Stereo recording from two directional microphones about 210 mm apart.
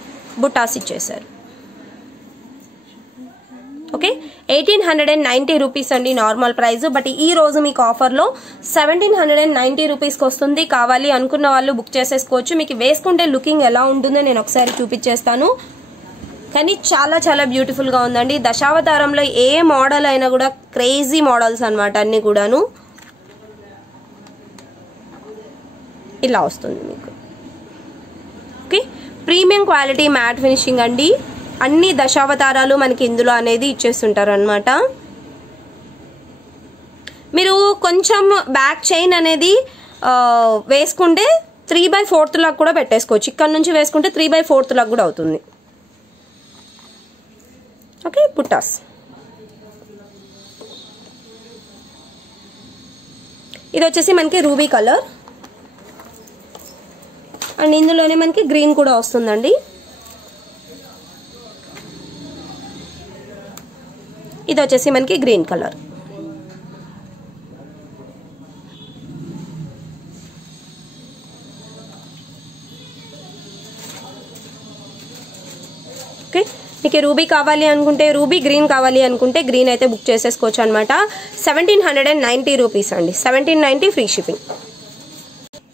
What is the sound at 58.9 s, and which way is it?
Speech, 10° right (ahead or behind).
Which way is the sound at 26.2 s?
5° right (ahead or behind).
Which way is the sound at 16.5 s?
25° right (ahead or behind).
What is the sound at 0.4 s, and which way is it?
A woman's voice, centre (ahead or behind).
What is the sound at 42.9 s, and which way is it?
Speech, centre (ahead or behind).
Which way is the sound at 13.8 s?
40° right (ahead or behind).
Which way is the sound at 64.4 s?
Centre (ahead or behind).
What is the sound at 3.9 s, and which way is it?
A woman's voice, centre (ahead or behind).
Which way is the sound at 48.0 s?
5° right (ahead or behind).